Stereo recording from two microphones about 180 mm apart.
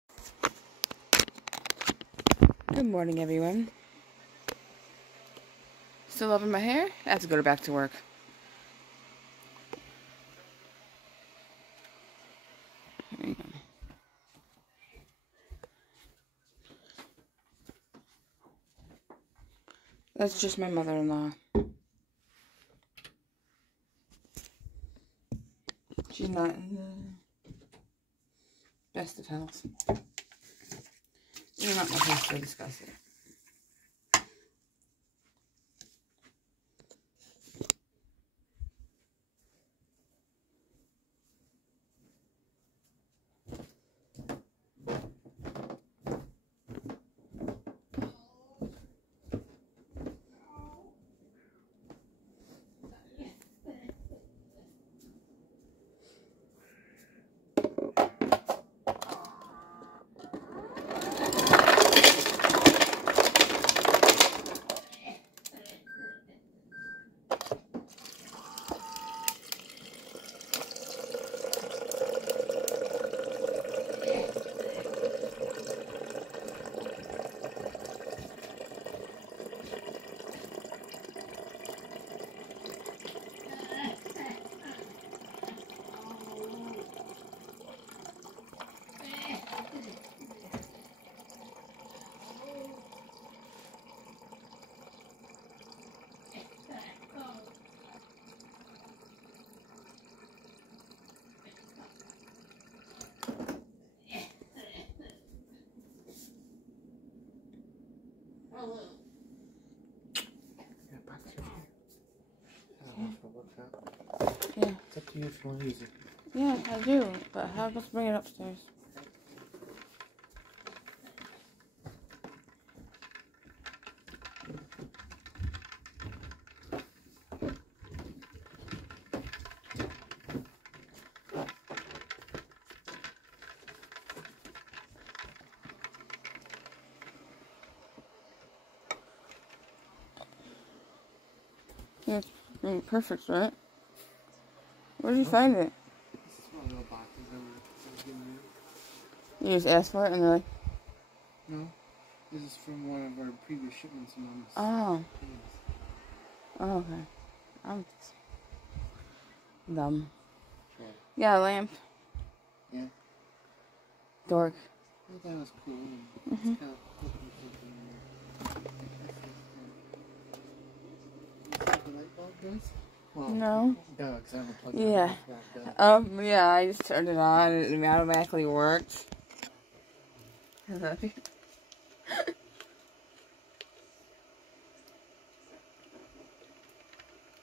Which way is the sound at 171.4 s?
75° right (ahead or behind).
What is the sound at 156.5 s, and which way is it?
Speech, 10° left (ahead or behind).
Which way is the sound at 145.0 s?
15° left (ahead or behind).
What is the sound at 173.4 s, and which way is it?
A woman's voice, 15° left (ahead or behind).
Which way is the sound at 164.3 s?
5° left (ahead or behind).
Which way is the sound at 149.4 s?
20° left (ahead or behind).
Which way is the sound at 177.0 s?
25° left (ahead or behind).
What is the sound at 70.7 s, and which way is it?
Water, centre (ahead or behind).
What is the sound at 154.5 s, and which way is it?
Speech, 5° left (ahead or behind).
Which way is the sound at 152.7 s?
65° left (ahead or behind).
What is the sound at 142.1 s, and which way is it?
Speech, 25° left (ahead or behind).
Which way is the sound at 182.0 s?
15° left (ahead or behind).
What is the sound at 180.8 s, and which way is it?
A woman's voice, 15° left (ahead or behind).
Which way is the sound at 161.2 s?
Centre (ahead or behind).